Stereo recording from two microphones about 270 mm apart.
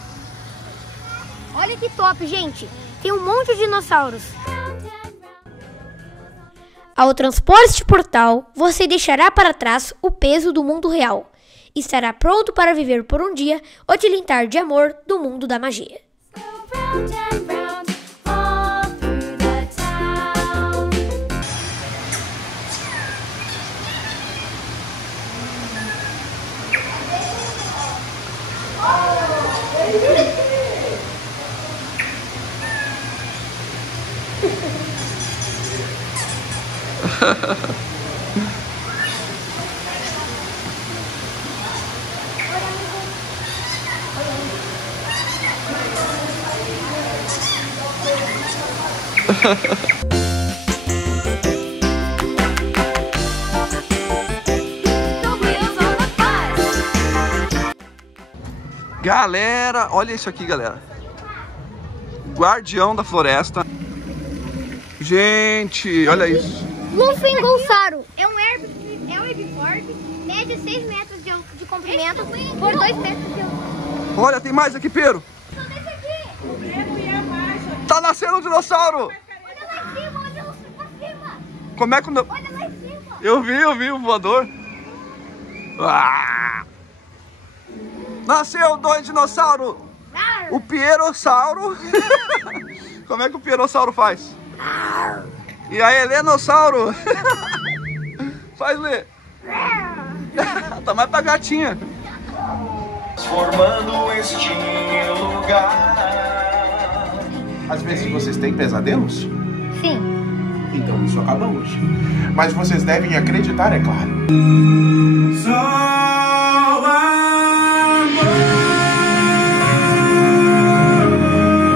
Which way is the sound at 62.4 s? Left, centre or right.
Centre.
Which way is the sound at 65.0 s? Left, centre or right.
Centre.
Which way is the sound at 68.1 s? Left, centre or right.
Right.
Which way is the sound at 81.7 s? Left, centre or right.
Centre.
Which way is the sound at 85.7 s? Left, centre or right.
Centre.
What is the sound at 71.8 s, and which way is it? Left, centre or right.
Speech, centre.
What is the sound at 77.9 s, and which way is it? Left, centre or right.
A man's voice, centre.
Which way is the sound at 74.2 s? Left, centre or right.
Centre.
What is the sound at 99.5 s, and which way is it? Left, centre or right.
Cat, centre.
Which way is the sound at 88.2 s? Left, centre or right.
Centre.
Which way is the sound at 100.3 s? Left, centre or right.
Centre.